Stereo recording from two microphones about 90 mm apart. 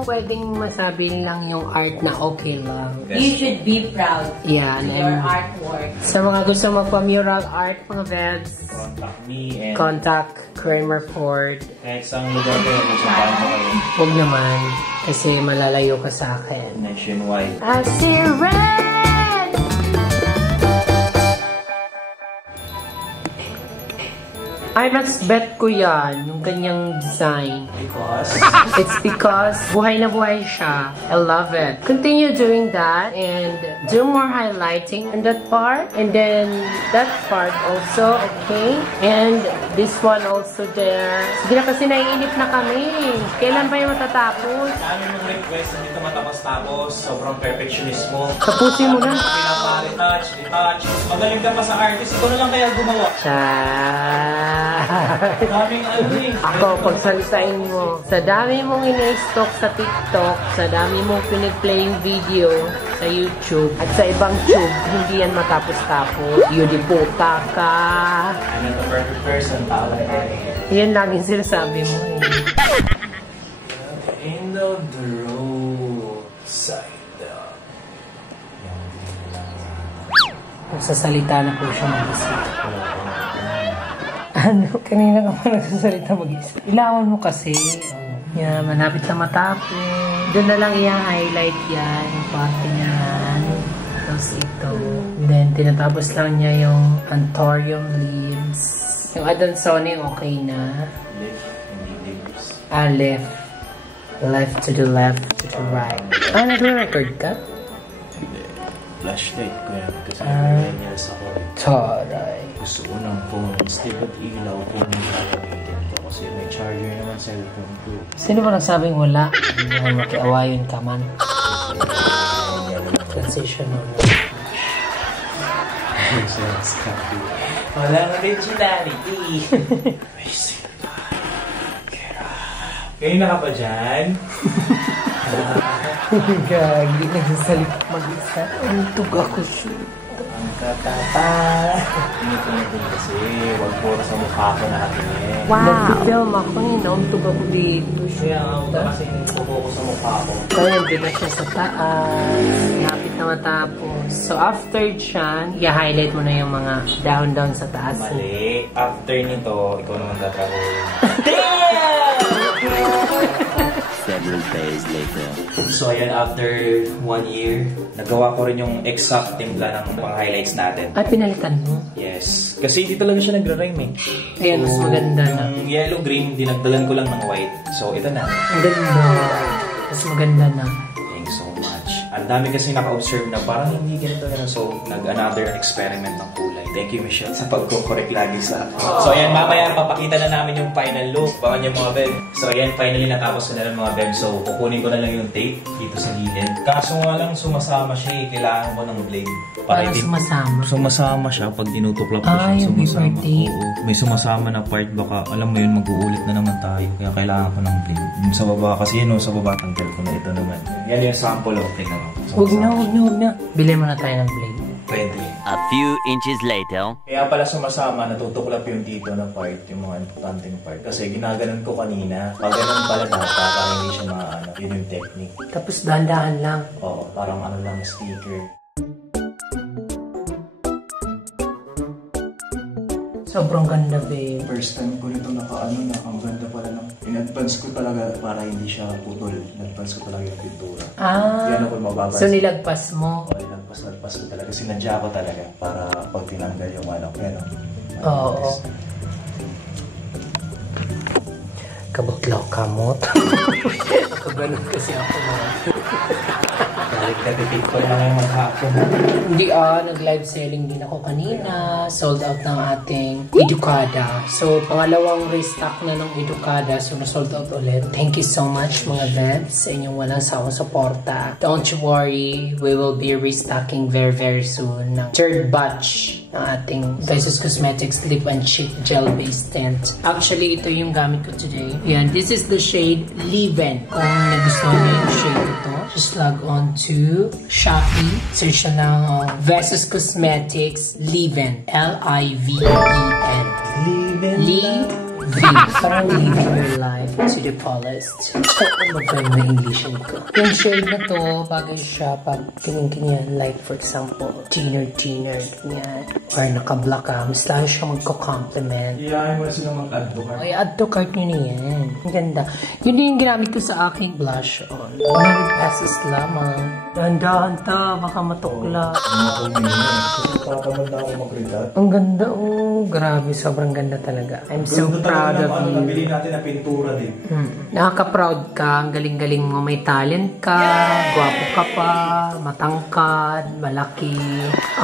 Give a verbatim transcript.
Pwedeng masabi lang yung art na okay lang. You should be proud yeah, of your artwork. Sa mga gusto magpa-mural art, mga vets, contact me and contact Kramer Ford. Eh, isang lugar kayo kung saan pa kayo. Huwag naman, kasi malalayo ka sa akin. Nationwide. I see red! Ay, mas bet ko yan, yung kanyang design. Because? It's because buhay na buhay siya. I love it. Continue doing that and do more highlighting in that part. And then that part also, okay? And this one also there. Sige na kasi naiinip na kami. Kailan pa yung matatapos? Ano yung request na dito matapos-tapos? Sobrang perfectionist mo. Tapusin mo na. Pinapa-retouch, retouch. Magaling ka pa sa artist. Ito na lang kaya gumawa. Siya. Daming ano eh. Ako, pagsalitain mo. Sa dami mong ina-stock sa TikTok, sa dami mong pinag-playing video sa YouTube, at sa ibang tube, hindi yan matapos-tapos. Yudiputa ka. I'm not the perfect person, pala eh. Yan laging sinasabi mo eh. End of the road. Side up. Magsasalita na po siya mag-isa. Ano? Kanina ka pa nagsasalita mag-isa. Ilawan mo kasi. Oh. Yan, malapit na matapos. Doon na lang i-highlight yan. Yung pati niyan. Tapos ito. Then, tinatapos lang niya yung anthurium leaves. Yung adansone, okay na. Left, hindi leaves. Ah, left. Left to the left, to the right. Ah, nagre-record ka? Hindi. Flashlight ko yan. Kasi nagre-renyas ako. Taray. Gusto ko ng phone. Instead of ilaw, phone yung gagamitin ko. Kasi may charger naman cellphone ko. Sino ba nagsabing wala? Hindi naman makiawayon ka man. Transitional. Walang originality. Basic life. Kayo na ka pa dyan? Gagi, nagsasalip mag-isa. Antog ako siya. Ang katata. Inito na din kasi. Huwag puro sa mukha ko natin eh. Wow! Nag-film ako eh. Nauntog ako dito. Kaya ako kasi pupo ko sa mukha ko. Kaya hindi siya sa taas. Lapit na matapos. So after dyan, i-highlight mo na yung mga down-down sa taas. Mali. After nito, ikaw naman tatawin. Several days later. So ayan, after one year, nagawa ko rin yung exact timpla ng pang-highlights natin. Ay, pinalitan mo? Yes. Kasi hindi talaga siya nagra-rhyme eh. Ayan, mas maganda na. Yung yellow green, dinagdagan ko lang ng white. So, ito na. Ang ganda. Mas maganda na. Thanks so much. Ang dami kasi naka-observe na parang hindi ganito na. So, nag-another experiment ng kulay. Thank you, Michelle, sa pagko-correct lagi sa akin. So, ayan, mamaya papakita na namin yung final look. Baka niyo mga beb. So, ayan, finally natapos ko na lang mga beb. So, kukunin ko na lang yung tape dito sa gilid. Kaso nga lang, sumasama siya eh. Kailangan ko ng blade. Para din, sumasama? Sumasama siya pag tinutuklap ko siya. Sumasama. Oo. May sumasama na part. Baka, alam mo yun, mag-uulit na naman tayo. Kaya kailangan ko ng blade. Yung sa baba, kasi yun, sa baba, tanggal ko na ito naman. Yan yung sample of thing naman. Huwag na, huwag na, huwag na. Bili mo na tayo ng blade. Pwede. A few inches later. Kaya pala sumasama, natutuklap yung dito na part, yung mga importanteng part. Kasi ginaganon ko kanina. Pag ganun pala dapat, para hindi siya maano. Yun yung technique. Tapos dahan-dahan lang. Oo, parang ano lang, sticker. Sobrang ganda, babe. First time ko nito naka-ano na, ang ganda pala ng... In-advance ko talaga para hindi siya putol. In-advance ko talaga yung pintura. Ah, yan ako mababas. So nilagpas mo? Oo, nilagpas-lagpas ko talaga. Sinadya ko talaga para pag tinanggal yung ano. Ano? Oo. Oh, kabutlaw kamot. Nakaganon kasi ako na. Nag-titip ko lang yung mag-happen. Hindi ah, nag-live selling din ako kanina. Sold out ng ating Educada. So, pangalawang restock na ng Educada. So, na-sold out ulit. Thank you so much mga bebs sa inyong walang sawang suporta. Don't you worry, we will be restocking very very soon ng third batch ng ating Visus Cosmetics Lip and Cheek Gel Based Tint. Actually, ito yung gamit ko today. Ayan, this is the shade Leaven. Kung nagustuhan nyo yung shade ito, just log on to Shopee. Search na lang uh, Visus Cosmetics Leaven. L I V E N. Leaven. Leaven. Parang living your life to the fullest. Ano ba yung na-Englishin ko? Yung shade na to, bagay siya pag ganyan-ganyan. Like, for example, thinner-thinner, ganyan. Or naka-black ka, mas lalo siya magko-compliment. Iyahin mo na sila mag-add to cart. Ay, add to cart nyo na yan. Ang ganda. Yun din yung ginamit ko sa aking blush on. one hundred pesos lamang. Dahan-dahan ta, baka matukla. Ang ganda, oh. Grabe, sobrang ganda talaga. I'm so proud of you. Nabili natin na pintura din. Hmm. Nakaka-proud ka, ang galing-galing mo, may talent ka, gwapo ka pa, matangkad, malaki.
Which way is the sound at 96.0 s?
20° left (ahead or behind).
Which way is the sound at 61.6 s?
20° left (ahead or behind).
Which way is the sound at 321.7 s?
15° left (ahead or behind).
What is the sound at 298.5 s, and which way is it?
Speech, centre (ahead or behind).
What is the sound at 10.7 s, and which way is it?
A woman's voice, 40° left (ahead or behind).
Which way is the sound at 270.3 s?
20° left (ahead or behind).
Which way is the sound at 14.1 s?
55° left (ahead or behind).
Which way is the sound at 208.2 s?
20° right (ahead or behind).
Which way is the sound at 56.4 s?
20° left (ahead or behind).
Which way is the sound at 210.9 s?
25° right (ahead or behind).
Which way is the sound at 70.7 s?
20° left (ahead or behind).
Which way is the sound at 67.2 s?
20° left (ahead or behind).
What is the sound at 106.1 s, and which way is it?
Speech, centre (ahead or behind).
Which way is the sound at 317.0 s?
25° left (ahead or behind).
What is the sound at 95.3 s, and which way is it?
Speech, 20° left (ahead or behind).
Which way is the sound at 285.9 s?
20° left (ahead or behind).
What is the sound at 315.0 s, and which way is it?
Speech, centre (ahead or behind).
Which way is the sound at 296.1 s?
20° left (ahead or behind).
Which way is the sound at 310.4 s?
30° left (ahead or behind).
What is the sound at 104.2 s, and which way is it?
Speech, 20° left (ahead or behind).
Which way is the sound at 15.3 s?
40° left (ahead or behind).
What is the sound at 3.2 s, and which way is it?
A woman's voice, 25° left (ahead or behind).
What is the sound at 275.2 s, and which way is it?
Speech, 35° left (ahead or behind).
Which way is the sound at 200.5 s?
20° right (ahead or behind).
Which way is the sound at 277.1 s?
30° left (ahead or behind).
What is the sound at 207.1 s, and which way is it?
Speech, 30° right (ahead or behind).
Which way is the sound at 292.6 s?
Centre (ahead or behind).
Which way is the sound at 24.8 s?
15° left (ahead or behind).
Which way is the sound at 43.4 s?
15° left (ahead or behind).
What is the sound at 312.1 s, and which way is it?
A woman's voice, 35° left (ahead or behind).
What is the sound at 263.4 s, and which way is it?
Speech, 25° left (ahead or behind).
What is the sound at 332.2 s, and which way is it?
A woman's voice, 15° left (ahead or behind).